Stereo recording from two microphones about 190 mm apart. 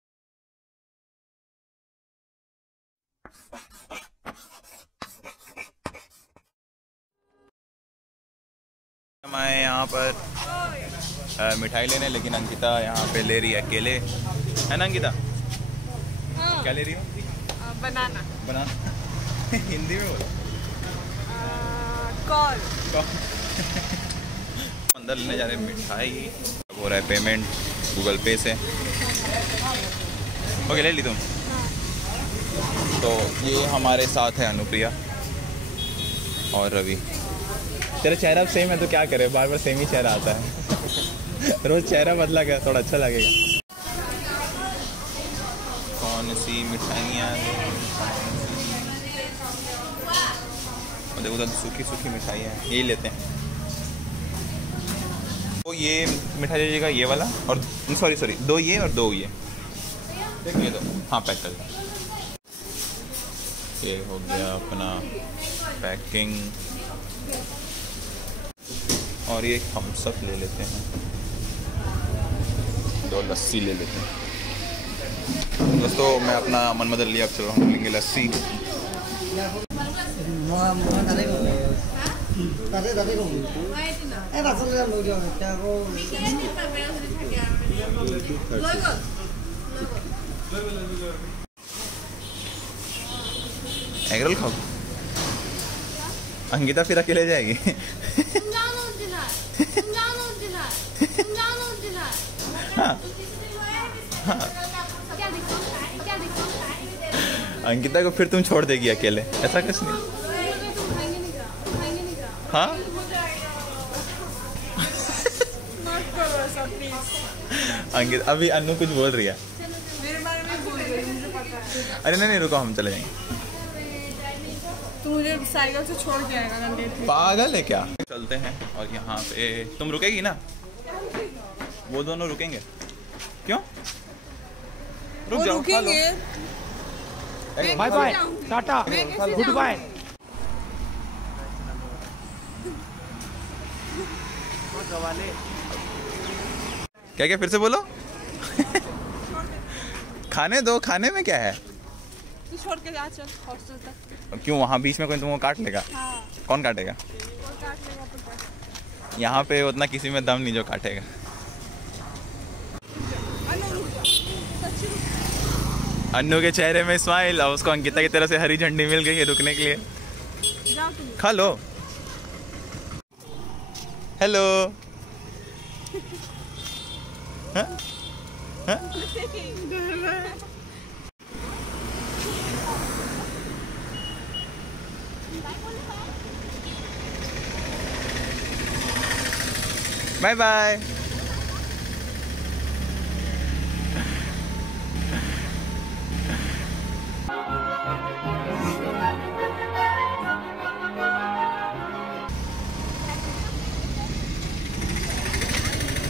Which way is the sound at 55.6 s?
Centre (ahead or behind).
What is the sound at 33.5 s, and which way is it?
Speech, 30° right (ahead or behind).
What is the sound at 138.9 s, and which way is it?
Speech, 70° left (ahead or behind).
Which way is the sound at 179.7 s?
50° left (ahead or behind).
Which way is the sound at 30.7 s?
5° right (ahead or behind).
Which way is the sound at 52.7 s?
5° left (ahead or behind).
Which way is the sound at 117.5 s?
Centre (ahead or behind).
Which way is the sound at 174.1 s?
Centre (ahead or behind).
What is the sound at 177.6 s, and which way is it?
Speech, 5° left (ahead or behind).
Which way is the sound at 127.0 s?
20° left (ahead or behind).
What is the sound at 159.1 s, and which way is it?
Speech, 10° right (ahead or behind).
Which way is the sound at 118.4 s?
30° right (ahead or behind).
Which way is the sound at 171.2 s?
5° right (ahead or behind).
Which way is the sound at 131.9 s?
15° left (ahead or behind).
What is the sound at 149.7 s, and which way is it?
A man's voice, 10° right (ahead or behind).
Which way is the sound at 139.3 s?
55° left (ahead or behind).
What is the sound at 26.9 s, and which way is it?
Speech, 5° right (ahead or behind).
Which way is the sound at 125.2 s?
70° left (ahead or behind).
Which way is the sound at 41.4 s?
50° right (ahead or behind).